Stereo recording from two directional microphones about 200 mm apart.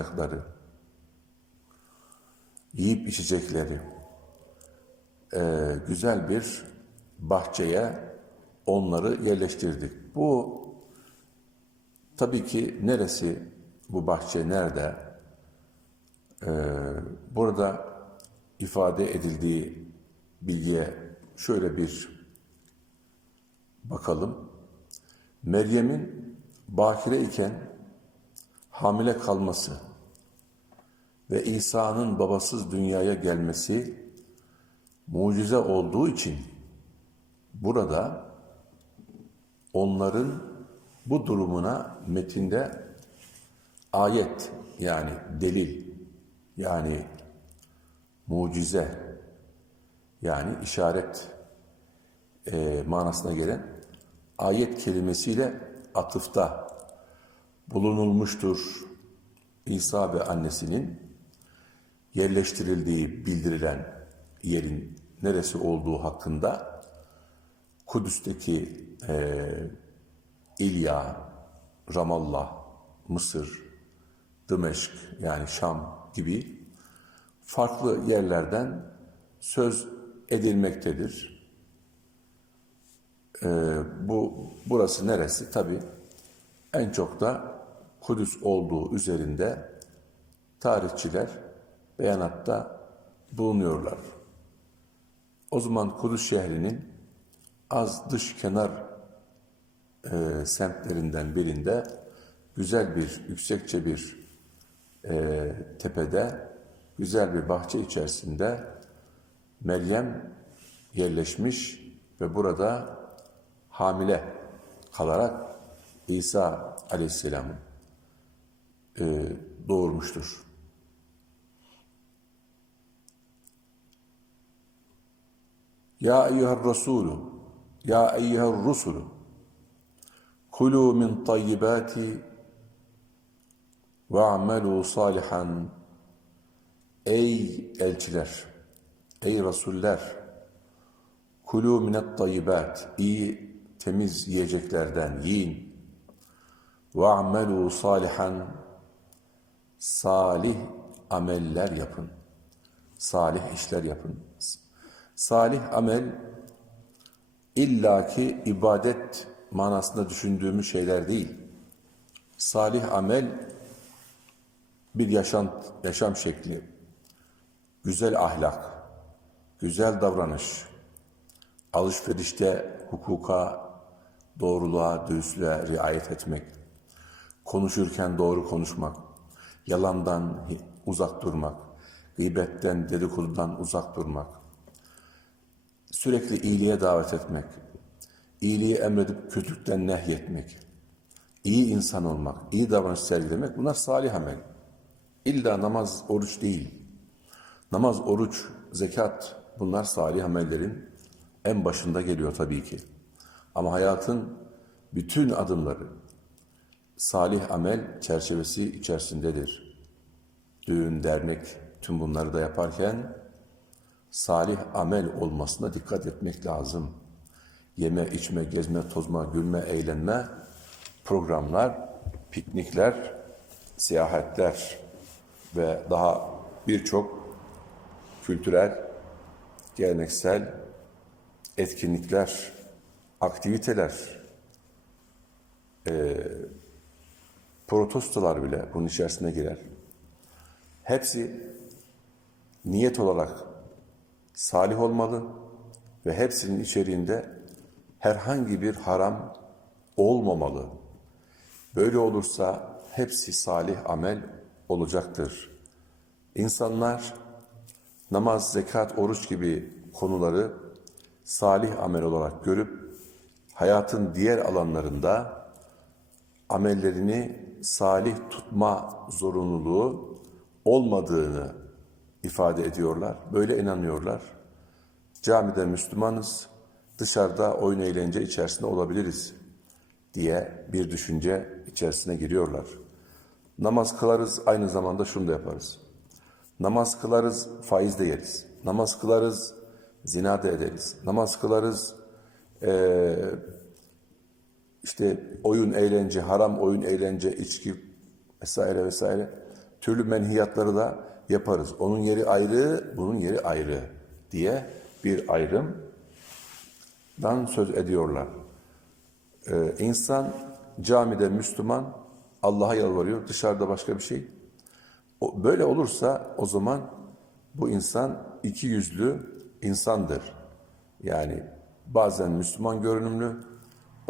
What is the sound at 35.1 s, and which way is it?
Speech, 10° left (ahead or behind).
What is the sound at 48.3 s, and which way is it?
Speech, 10° left (ahead or behind).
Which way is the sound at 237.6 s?
10° left (ahead or behind).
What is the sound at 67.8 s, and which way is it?
Speech, 15° left (ahead or behind).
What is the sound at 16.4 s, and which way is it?
A man's voice, 20° left (ahead or behind).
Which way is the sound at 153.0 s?
15° left (ahead or behind).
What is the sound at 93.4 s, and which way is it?
Speech, 15° left (ahead or behind).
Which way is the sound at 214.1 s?
20° left (ahead or behind).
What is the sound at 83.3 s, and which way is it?
Speech, 15° left (ahead or behind).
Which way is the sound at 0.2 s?
20° left (ahead or behind).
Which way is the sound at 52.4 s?
20° left (ahead or behind).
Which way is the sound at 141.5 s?
10° left (ahead or behind).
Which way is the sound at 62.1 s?
15° left (ahead or behind).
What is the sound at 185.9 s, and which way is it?
A man's voice, 15° left (ahead or behind).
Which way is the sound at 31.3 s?
15° left (ahead or behind).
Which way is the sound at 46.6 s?
15° left (ahead or behind).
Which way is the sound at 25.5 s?
15° left (ahead or behind).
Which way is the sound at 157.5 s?
15° left (ahead or behind).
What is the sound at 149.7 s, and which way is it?
Speech, 20° left (ahead or behind).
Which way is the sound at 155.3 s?
15° left (ahead or behind).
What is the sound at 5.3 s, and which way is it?
A man's voice, 15° left (ahead or behind).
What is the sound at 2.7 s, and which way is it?
A man's voice, 15° left (ahead or behind).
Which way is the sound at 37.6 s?
15° left (ahead or behind).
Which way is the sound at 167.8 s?
15° left (ahead or behind).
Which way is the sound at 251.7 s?
15° left (ahead or behind).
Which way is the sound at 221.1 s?
5° left (ahead or behind).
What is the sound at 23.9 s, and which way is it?
Speech, 15° left (ahead or behind).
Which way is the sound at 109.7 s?
20° left (ahead or behind).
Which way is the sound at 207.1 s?
20° left (ahead or behind).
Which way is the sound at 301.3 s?
15° left (ahead or behind).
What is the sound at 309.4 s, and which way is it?
Speech, 15° left (ahead or behind).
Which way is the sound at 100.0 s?
20° left (ahead or behind).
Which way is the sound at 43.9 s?
15° left (ahead or behind).